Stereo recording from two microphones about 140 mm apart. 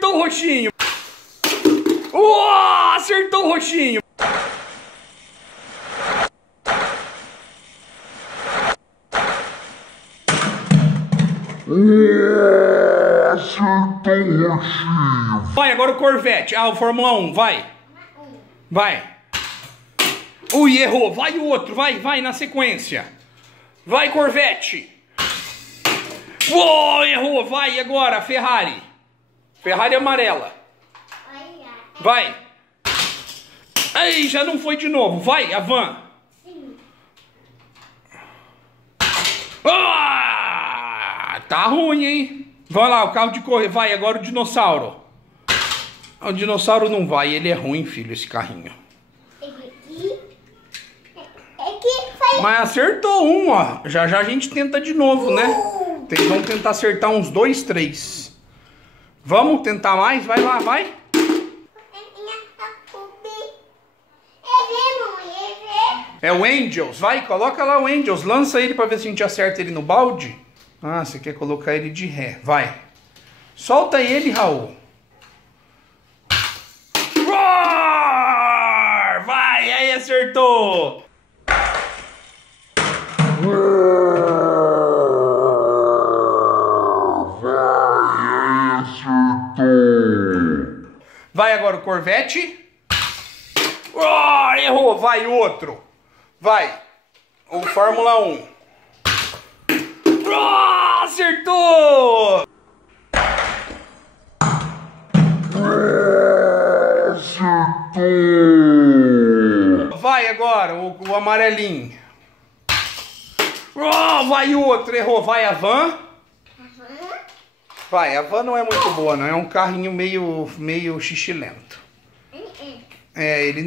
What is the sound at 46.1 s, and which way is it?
A man's voice, 10° right (ahead or behind).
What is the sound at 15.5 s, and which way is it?
Speech, 20° right (ahead or behind).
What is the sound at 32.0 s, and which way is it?
Speech, 10° right (ahead or behind).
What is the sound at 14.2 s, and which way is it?
A man's voice, 30° right (ahead or behind).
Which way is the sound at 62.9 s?
20° right (ahead or behind).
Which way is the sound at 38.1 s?
10° right (ahead or behind).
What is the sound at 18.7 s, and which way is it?
Speech, 15° right (ahead or behind).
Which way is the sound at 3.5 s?
20° right (ahead or behind).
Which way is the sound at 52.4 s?
5° right (ahead or behind).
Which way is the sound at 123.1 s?
Centre (ahead or behind).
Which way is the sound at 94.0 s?
5° right (ahead or behind).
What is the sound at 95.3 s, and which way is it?
A man's voice, centre (ahead or behind).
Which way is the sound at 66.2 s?
Centre (ahead or behind).